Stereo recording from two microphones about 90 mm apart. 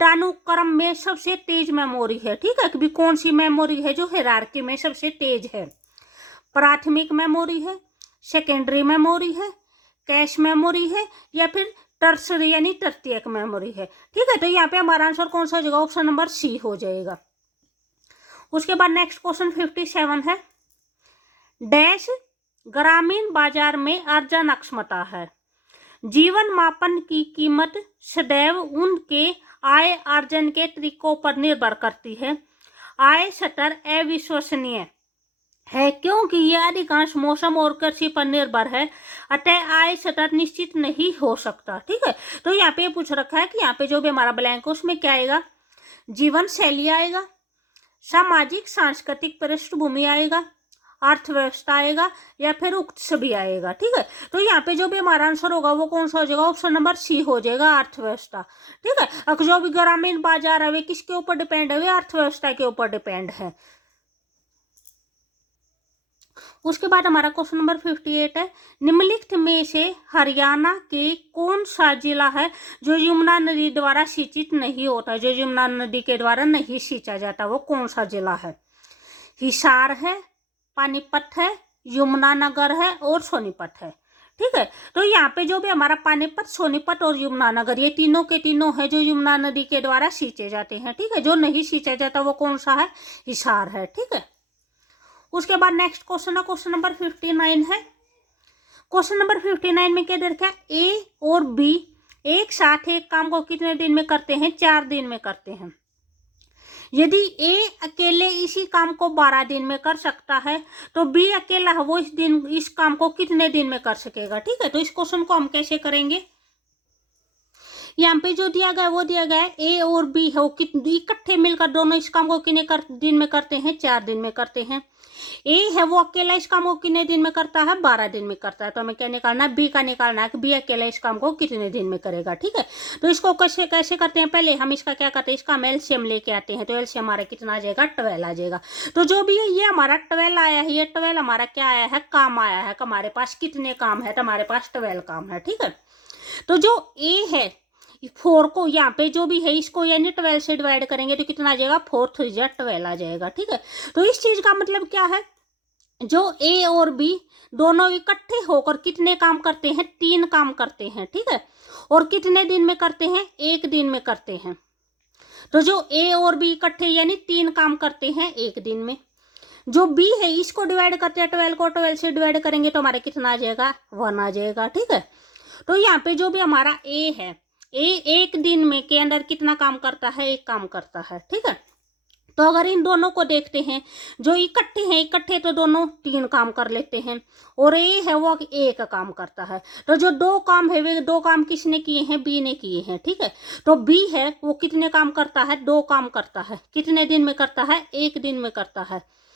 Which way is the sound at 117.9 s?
50° right (ahead or behind).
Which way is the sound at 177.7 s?
65° right (ahead or behind).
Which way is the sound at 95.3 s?
40° right (ahead or behind).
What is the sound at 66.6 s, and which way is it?
Speech, 40° right (ahead or behind).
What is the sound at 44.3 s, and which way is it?
Speech, 30° right (ahead or behind).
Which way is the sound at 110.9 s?
25° right (ahead or behind).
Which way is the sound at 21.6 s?
30° right (ahead or behind).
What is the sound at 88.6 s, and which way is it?
Speech, 40° right (ahead or behind).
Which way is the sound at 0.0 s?
30° right (ahead or behind).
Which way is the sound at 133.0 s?
45° right (ahead or behind).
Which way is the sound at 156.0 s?
50° right (ahead or behind).